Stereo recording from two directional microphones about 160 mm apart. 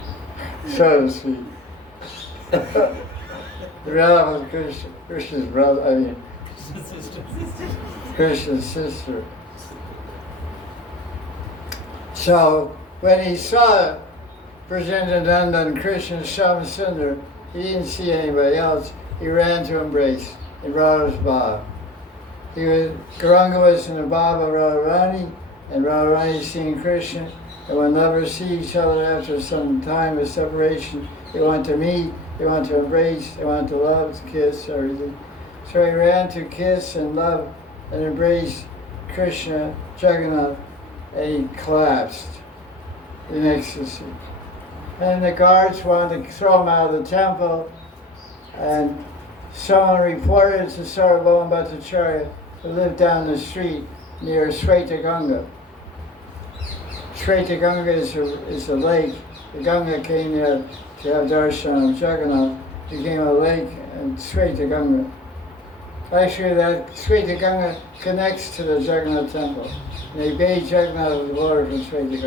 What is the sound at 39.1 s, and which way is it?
Speech, 50° left (ahead or behind).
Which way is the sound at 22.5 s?
50° left (ahead or behind).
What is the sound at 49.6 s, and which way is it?
Speech, 50° left (ahead or behind).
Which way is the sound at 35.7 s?
55° left (ahead or behind).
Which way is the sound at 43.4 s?
50° left (ahead or behind).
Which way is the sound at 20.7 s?
50° left (ahead or behind).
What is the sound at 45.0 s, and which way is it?
Speech, 50° left (ahead or behind).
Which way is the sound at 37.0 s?
55° left (ahead or behind).